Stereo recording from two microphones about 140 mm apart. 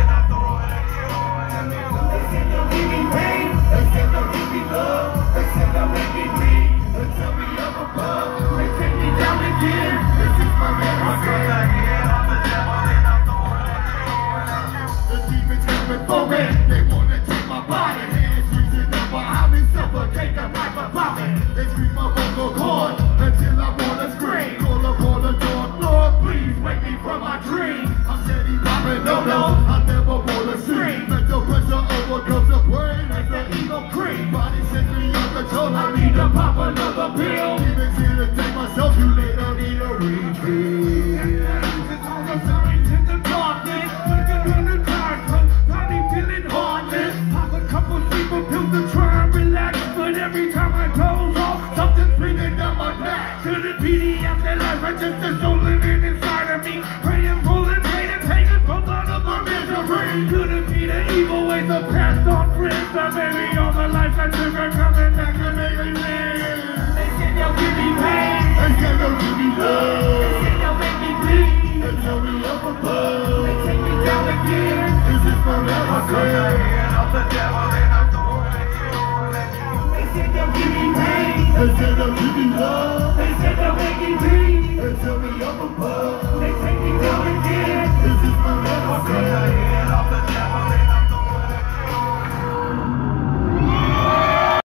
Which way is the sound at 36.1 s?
25° right (ahead or behind).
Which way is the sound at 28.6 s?
25° right (ahead or behind).